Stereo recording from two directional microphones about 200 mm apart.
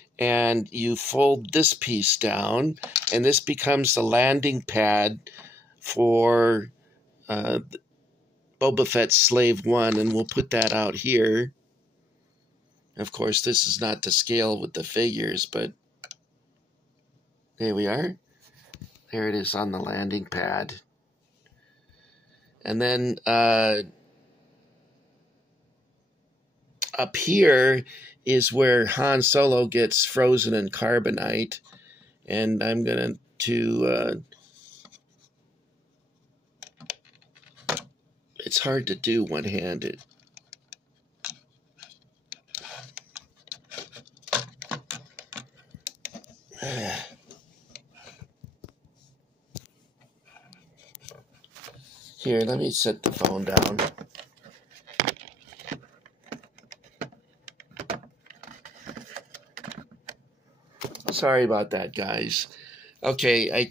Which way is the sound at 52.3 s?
5° left (ahead or behind).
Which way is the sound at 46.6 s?
5° right (ahead or behind).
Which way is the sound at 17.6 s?
15° right (ahead or behind).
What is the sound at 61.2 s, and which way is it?
Speech, 15° right (ahead or behind).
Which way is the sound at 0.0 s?
10° right (ahead or behind).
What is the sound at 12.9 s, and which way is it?
Speech, 20° right (ahead or behind).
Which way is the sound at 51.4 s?
35° right (ahead or behind).